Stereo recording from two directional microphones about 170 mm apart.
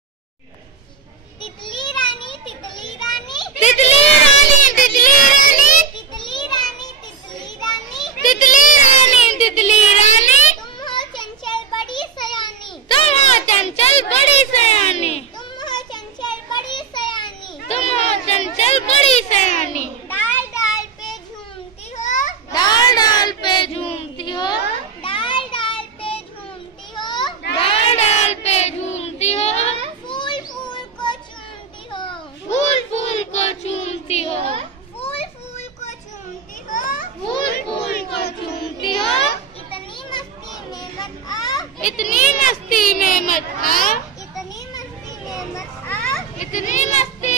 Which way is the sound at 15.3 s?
25° left (ahead or behind).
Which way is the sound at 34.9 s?
35° left (ahead or behind).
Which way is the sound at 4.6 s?
50° left (ahead or behind).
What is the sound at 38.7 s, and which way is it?
Child singing, 30° left (ahead or behind).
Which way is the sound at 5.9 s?
25° left (ahead or behind).